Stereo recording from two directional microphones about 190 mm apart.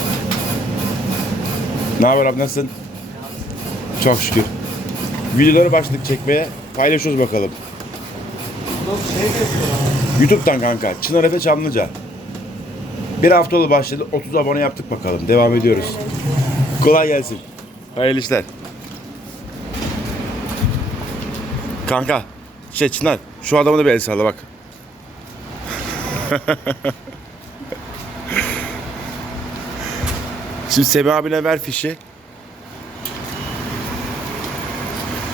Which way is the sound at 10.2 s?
50° left (ahead or behind).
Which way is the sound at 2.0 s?
45° left (ahead or behind).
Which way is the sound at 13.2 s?
50° left (ahead or behind).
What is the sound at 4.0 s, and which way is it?
Speech, 45° left (ahead or behind).